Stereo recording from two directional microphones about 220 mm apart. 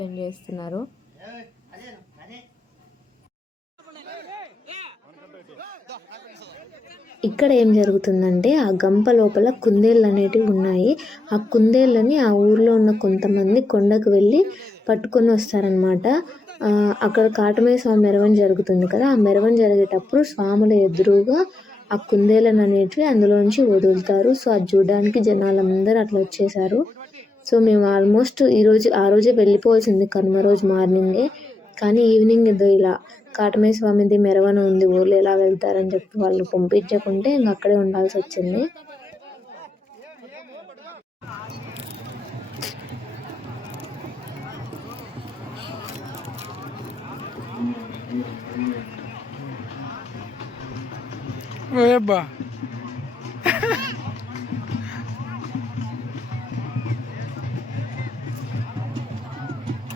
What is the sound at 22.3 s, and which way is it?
Speech, centre (ahead or behind).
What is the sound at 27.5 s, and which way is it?
Speech, centre (ahead or behind).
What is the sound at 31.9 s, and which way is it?
Speech, 20° left (ahead or behind).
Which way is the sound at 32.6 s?
Centre (ahead or behind).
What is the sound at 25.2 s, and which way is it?
Speech, centre (ahead or behind).